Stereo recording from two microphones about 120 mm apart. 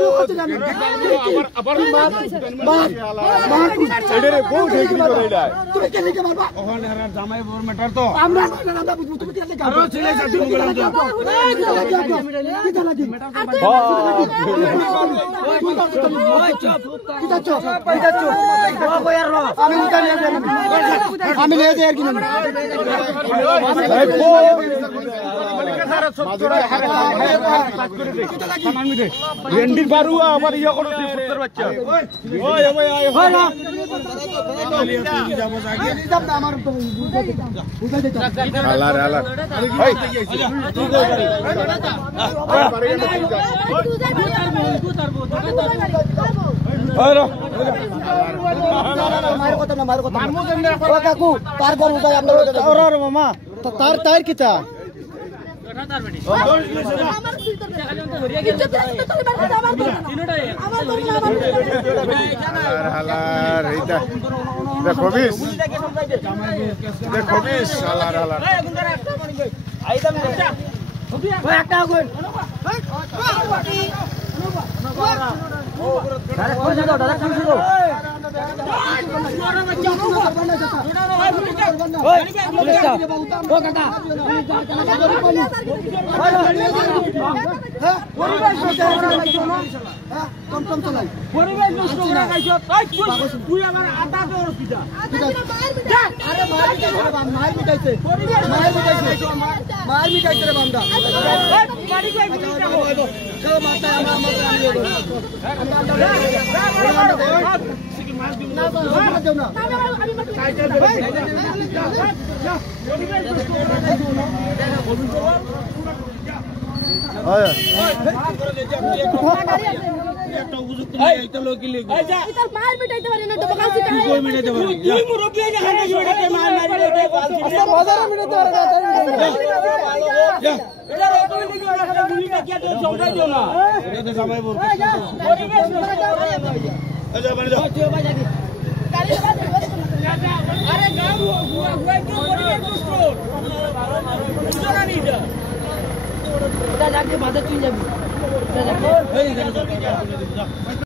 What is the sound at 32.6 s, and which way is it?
Speech, 25° right (ahead or behind).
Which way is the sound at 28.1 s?
50° right (ahead or behind).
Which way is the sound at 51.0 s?
30° right (ahead or behind).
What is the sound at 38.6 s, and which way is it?
Speech, 45° right (ahead or behind).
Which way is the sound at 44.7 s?
40° right (ahead or behind).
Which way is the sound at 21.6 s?
55° right (ahead or behind).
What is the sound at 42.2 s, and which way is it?
A man's voice, 15° right (ahead or behind).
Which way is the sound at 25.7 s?
20° right (ahead or behind).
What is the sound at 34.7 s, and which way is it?
Speech, 5° left (ahead or behind).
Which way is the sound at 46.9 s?
15° right (ahead or behind).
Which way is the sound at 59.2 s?
35° right (ahead or behind).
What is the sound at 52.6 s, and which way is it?
Speech, 90° right.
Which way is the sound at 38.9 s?
25° right (ahead or behind).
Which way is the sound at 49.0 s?
Centre (ahead or behind).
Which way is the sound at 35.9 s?
40° right (ahead or behind).